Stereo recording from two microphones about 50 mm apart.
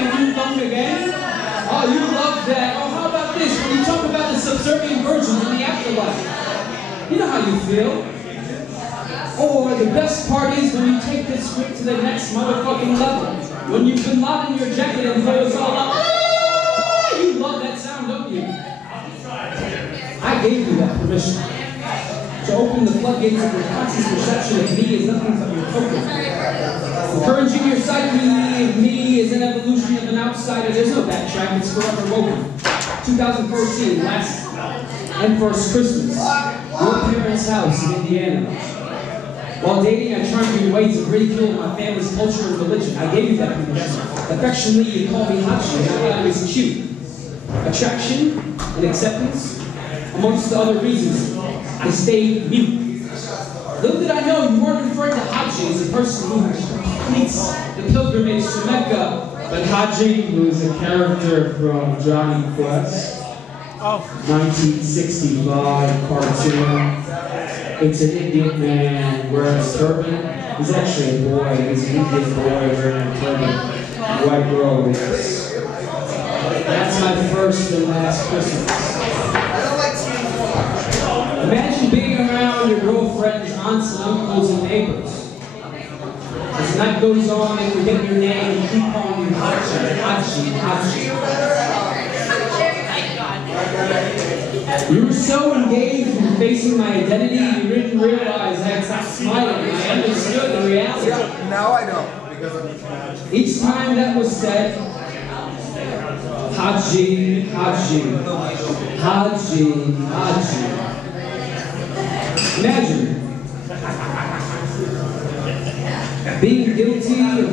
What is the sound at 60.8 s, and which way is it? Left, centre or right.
A man's voice, centre.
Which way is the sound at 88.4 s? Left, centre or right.
Centre.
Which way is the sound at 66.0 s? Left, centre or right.
Centre.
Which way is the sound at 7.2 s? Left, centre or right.
Centre.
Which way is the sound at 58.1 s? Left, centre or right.
Centre.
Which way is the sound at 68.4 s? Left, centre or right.
Centre.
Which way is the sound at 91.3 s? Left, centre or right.
Centre.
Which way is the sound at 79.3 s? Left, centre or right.
Centre.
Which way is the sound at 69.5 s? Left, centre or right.
Centre.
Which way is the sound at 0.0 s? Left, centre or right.
Centre.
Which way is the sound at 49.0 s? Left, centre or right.
Centre.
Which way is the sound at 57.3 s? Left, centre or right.
Left.